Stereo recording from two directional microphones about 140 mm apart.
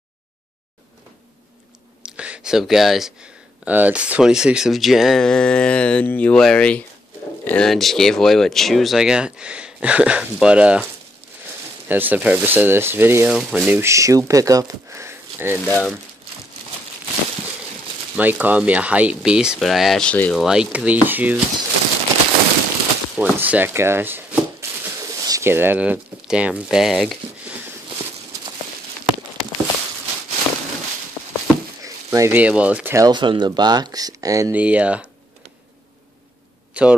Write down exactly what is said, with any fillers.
What's up, guys? Uh, it's the twenty-sixth of January, and I just gave away what shoes I got. But uh, that's the purpose of this video: a new shoe pickup. And um, might call me a hype beast, but I actually like these shoes. One sec, guys. Just get it out of the damn bag. Might be able to tell from the box and the uh, total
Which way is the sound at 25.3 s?
15° right (ahead or behind).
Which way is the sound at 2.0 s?
10° right (ahead or behind).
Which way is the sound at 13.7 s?
20° right (ahead or behind).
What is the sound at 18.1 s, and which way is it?
Speech, 10° right (ahead or behind).